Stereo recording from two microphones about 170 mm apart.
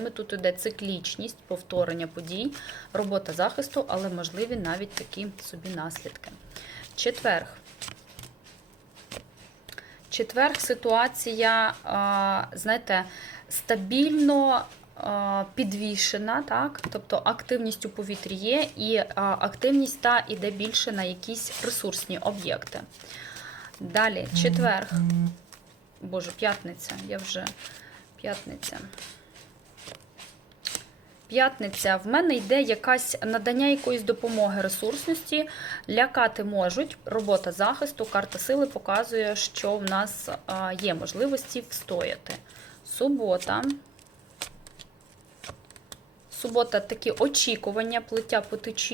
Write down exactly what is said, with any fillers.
Тут іде циклічність, повторення подій, робота захисту, але можливі навіть такі собі наслідки. Четверг. Четверг ситуація, знаєте, стабільно підвішена, так? Тобто активність у повітрі є, і активність та йде більше на якісь ресурсні об'єкти. Далі, четверг. Боже, п'ятниця, я вже... П'ятниця. П'ятниця. В мене йде якась надання якоїсь допомоги ресурсності. Лякати можуть. Робота захисту, карта сили показує, що в нас є можливості встояти. Субота. Субота – такі очікування, плиття по течії.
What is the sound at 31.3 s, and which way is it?
Speech, 20° left (ahead or behind).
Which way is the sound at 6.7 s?
20° left (ahead or behind).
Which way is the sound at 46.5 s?
20° left (ahead or behind).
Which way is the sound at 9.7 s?
20° left (ahead or behind).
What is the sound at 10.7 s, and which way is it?
Speech, 20° left (ahead or behind).